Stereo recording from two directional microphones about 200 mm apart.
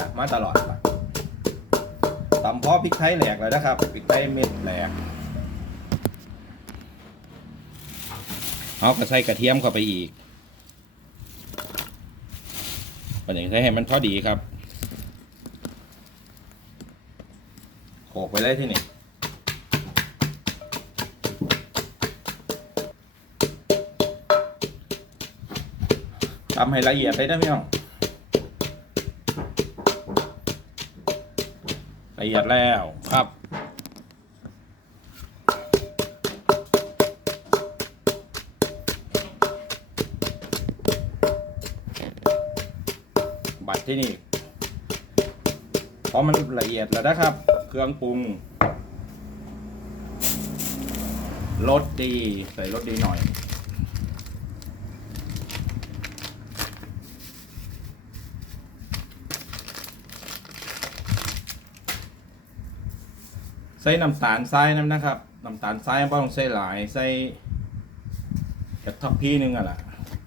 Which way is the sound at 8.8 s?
50° right (ahead or behind).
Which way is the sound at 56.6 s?
10° right (ahead or behind).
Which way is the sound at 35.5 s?
15° left (ahead or behind).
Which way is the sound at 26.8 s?
20° right (ahead or behind).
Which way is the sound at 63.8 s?
25° right (ahead or behind).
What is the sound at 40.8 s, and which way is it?
Music, 35° left (ahead or behind).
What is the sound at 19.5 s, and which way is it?
Music, 25° left (ahead or behind).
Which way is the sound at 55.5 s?
Centre (ahead or behind).